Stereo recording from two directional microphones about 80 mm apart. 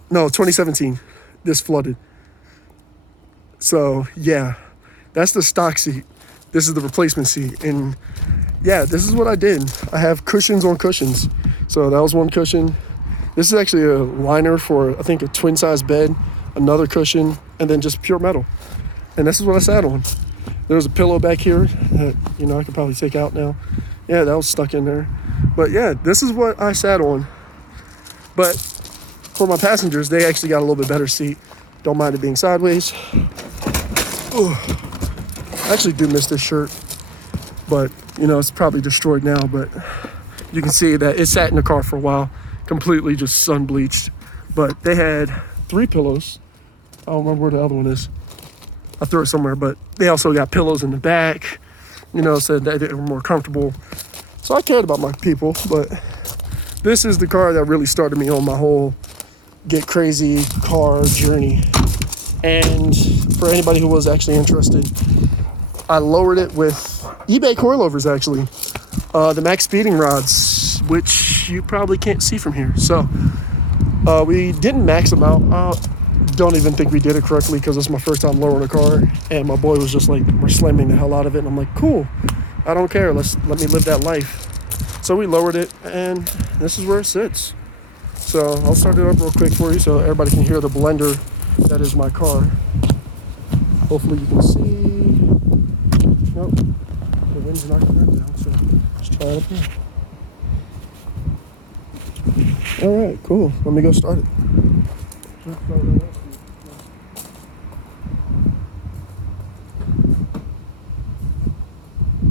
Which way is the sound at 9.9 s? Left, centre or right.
Right.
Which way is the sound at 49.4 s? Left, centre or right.
Centre.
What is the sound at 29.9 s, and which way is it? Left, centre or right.
Speech, right.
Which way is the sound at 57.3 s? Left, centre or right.
Right.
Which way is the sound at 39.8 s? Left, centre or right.
Right.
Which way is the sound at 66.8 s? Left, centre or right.
Right.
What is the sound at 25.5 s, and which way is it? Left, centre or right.
Speech, right.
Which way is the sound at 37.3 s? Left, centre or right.
Centre.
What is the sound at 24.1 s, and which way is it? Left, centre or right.
Speech, right.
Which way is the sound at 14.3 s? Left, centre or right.
Right.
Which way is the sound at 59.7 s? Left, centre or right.
Right.